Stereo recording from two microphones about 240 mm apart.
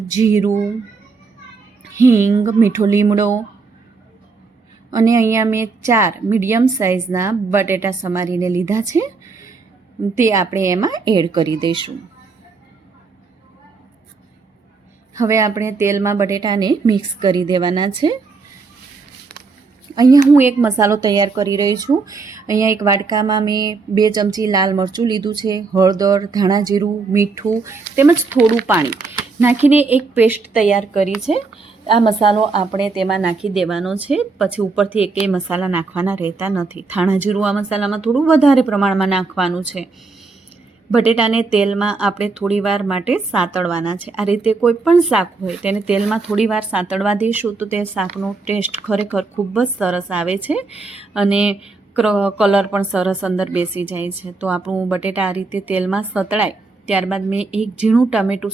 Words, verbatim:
જીરું, હિંગ, મીઠો લીમડો અને અહીંયા મેં ચાર મીડિયમ સાઇઝના બટેટા સમારીને લીધા છે, તે આપણે એમાં એડ કરી દઈશું. હવે આપણે તેલમાં બટેટાને મિક્સ કરી દેવાના છે. અહીંયા હું એક મસાલો તૈયાર કરી રહી છું. અહીંયા એક વાટકામાં મેં બે ચમચી લાલ મરચું લીધું છે, હળદર, ધાણા જીરું, મીઠું તેમજ થોડું પાણી નાખીને એક પેસ્ટ તૈયાર કરી છે. આ મસાલો આપણે તેમાં નાખી દેવાનો છે. પછી ઉપરથી એકેય મસાલા નાખવાના રહેતા નથી. ધાણા જીરું આ મસાલામાં થોડું વધારે પ્રમાણમાં નાખવાનું છે. બટેટાને તેલમાં આપણે થોડી વાર માટે સાતળવાના છે. આ રીતે કોઈ પણ શાક હોય તેને તેલમાં થોડી વાર સાતળવા દઈશું તો તે શાકનો ટેસ્ટ ખરેખર ખૂબ જ સરસ આવે છે અને કલર પણ સરસ અંદર બેસી જાય છે. તો આપણું બટેટા આ રીતે તેલમાં સતળાય ત્યારબાદ મેં એક ઝીણું ટામેટું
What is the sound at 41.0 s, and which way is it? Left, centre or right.
A woman's voice, centre.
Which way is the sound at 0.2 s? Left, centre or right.
Centre.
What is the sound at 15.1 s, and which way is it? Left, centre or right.
A woman's voice, centre.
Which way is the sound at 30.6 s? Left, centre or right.
Left.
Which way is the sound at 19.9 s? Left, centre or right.
Centre.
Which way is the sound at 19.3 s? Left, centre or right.
Right.